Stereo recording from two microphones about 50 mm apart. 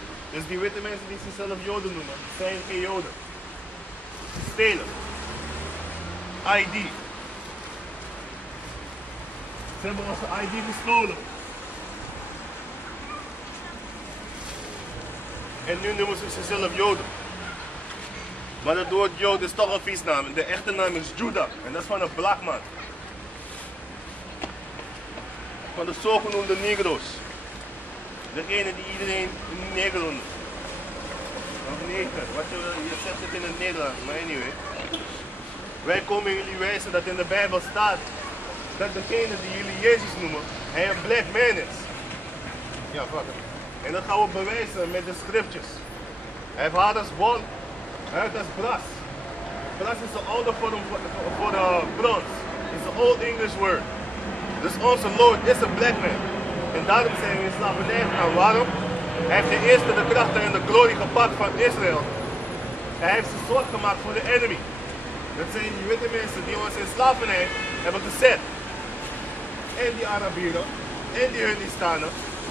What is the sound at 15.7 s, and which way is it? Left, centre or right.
Speech, centre.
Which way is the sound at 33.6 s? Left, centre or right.
Centre.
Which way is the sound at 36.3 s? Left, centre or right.
Centre.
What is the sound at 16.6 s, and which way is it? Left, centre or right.
Speech, centre.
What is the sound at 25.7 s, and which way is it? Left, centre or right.
Speech, centre.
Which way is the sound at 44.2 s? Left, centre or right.
Centre.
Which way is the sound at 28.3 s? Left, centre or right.
Left.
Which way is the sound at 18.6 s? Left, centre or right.
Centre.